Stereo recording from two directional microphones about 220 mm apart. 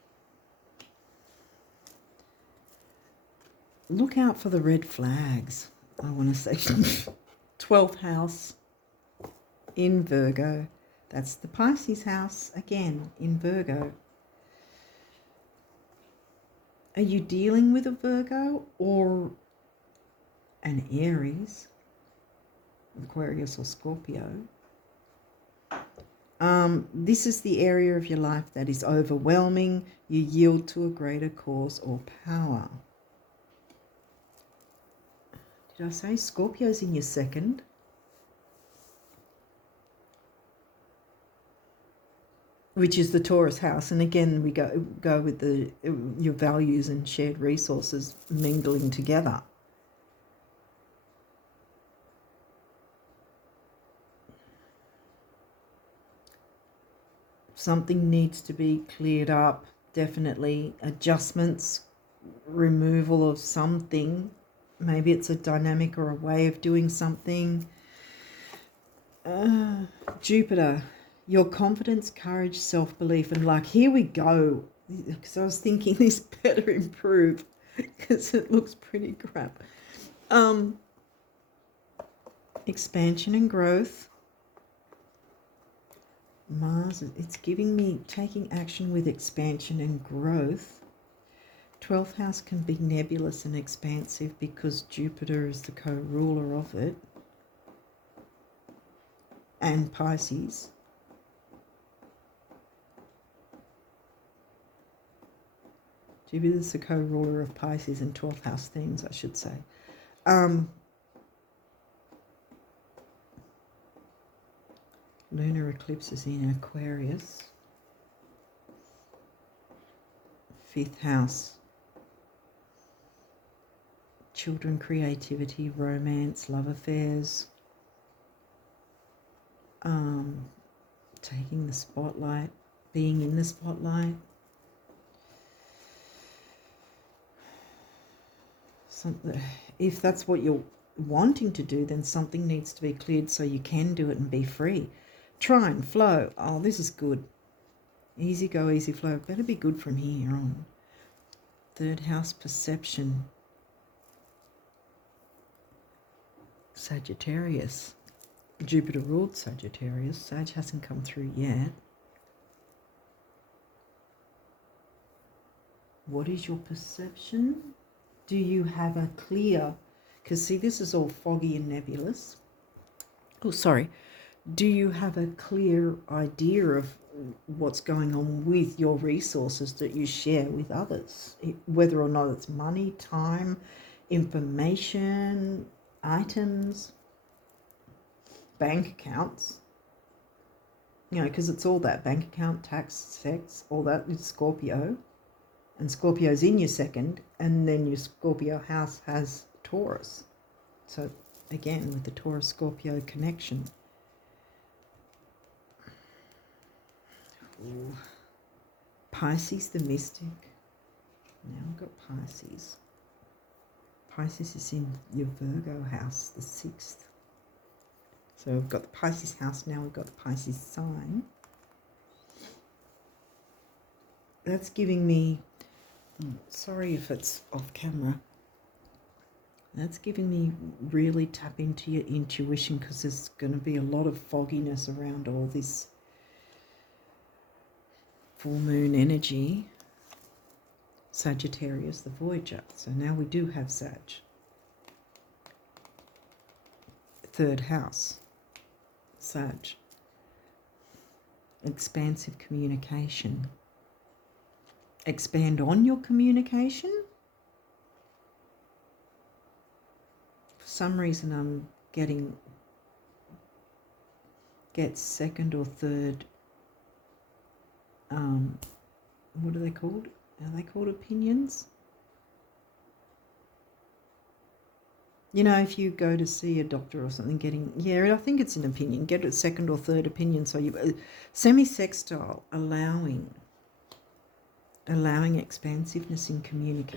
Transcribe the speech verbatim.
Look out for the red flags. I want to say twelfth house in Virgo. That's the Pisces house again in Virgo. Are you dealing with a Virgo or an Aries, Aquarius or Scorpio? Um, this is the area of your life that is overwhelming. You yield to a greater cause or power. Did I say Scorpio's in your second? Which is the Taurus house. And again, we go go with the your values and shared resources mingling together. Something needs to be cleared up, definitely. Adjustments, removal of something. Maybe it's a dynamic or a way of doing something. Uh, Jupiter, your confidence, courage, self-belief, and luck. Here we go. Because I was thinking this better improve because it looks pretty crap. Um, expansion and growth. Mars, it's giving me taking action with expansion and growth. twelfth house can be nebulous and expansive because Jupiter is the co-ruler of it. And Pisces. Jupiter is the co-ruler of Pisces and twelfth house themes, I should say. Um, lunar eclipse is in Aquarius. Fifth house. Children, creativity, romance, love affairs. Um, taking the spotlight, being in the spotlight. Something, if that's what you're wanting to do, then something needs to be cleared so you can do it and be free. Trine, flow. Oh, this is good. Easy go, easy flow. Better be good from here on. Third house, perception. Sagittarius. Jupiter ruled Sagittarius. Sag hasn't come through yet. What is your perception? Do you have a clear... Because see, this is all foggy and nebulous. Oh, sorry. Do you have a clear idea of what's going on with your resources that you share with others? Whether or not it's money, time, information, items, bank accounts. You know, because it's all that. Bank account, tax, sex, all that is Scorpio. And Scorpio's in your second. And then your Scorpio house has Taurus. So, again, with the Taurus-Scorpio connection. Ooh. Pisces the mystic. Now I've got Pisces. Pisces is in your Virgo house, the sixth. So we've got the Pisces house, now we've got the Pisces sign. That's giving me, sorry if it's off camera, that's giving me really tap into your intuition, because there's going to be a lot of fogginess around all this full moon energy. Sagittarius, the Voyager. So now we do have Sag. Third house, Sag. Expansive communication. Expand on your communication. For some reason I'm getting get second or third um what are they called? Are they called opinions? You know, if you go to see a doctor or something, getting, yeah, I think it's an opinion. Get a second or third opinion. So you, uh, semi-sextile, allowing, allowing expansiveness in communication.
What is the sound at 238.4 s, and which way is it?
Speech, 50° left (ahead or behind).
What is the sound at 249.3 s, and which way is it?
Speech, 50° left (ahead or behind).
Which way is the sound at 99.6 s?
50° left (ahead or behind).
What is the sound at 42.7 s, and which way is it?
Speech, 45° left (ahead or behind).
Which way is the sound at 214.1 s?
50° left (ahead or behind).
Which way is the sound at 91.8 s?
45° left (ahead or behind).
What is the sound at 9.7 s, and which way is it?
Speech, 50° left (ahead or behind).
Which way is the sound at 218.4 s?
50° left (ahead or behind).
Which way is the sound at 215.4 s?
50° left (ahead or behind).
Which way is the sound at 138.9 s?
45° left (ahead or behind).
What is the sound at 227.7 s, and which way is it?
Speech, 30° left (ahead or behind).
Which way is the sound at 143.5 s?
50° left (ahead or behind).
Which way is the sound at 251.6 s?
50° left (ahead or behind).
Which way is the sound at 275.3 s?
45° left (ahead or behind).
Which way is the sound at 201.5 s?
50° left (ahead or behind).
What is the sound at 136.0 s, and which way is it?
Vehicle, 45° left (ahead or behind).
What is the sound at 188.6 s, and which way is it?
Speech, 45° left (ahead or behind).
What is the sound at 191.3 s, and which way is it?
Speech, 40° left (ahead or behind).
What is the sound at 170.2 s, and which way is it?
Speech, 50° left (ahead or behind).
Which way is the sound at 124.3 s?
45° left (ahead or behind).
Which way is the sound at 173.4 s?
50° left (ahead or behind).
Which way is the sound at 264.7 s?
45° left (ahead or behind).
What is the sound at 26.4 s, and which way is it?
Speech, 50° left (ahead or behind).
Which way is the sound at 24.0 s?
45° left (ahead or behind).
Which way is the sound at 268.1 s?
50° left (ahead or behind).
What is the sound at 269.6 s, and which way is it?
Speech, 45° left (ahead or behind).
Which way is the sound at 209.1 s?
50° left (ahead or behind).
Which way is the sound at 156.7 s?
55° left (ahead or behind).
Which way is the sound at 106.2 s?
50° left (ahead or behind).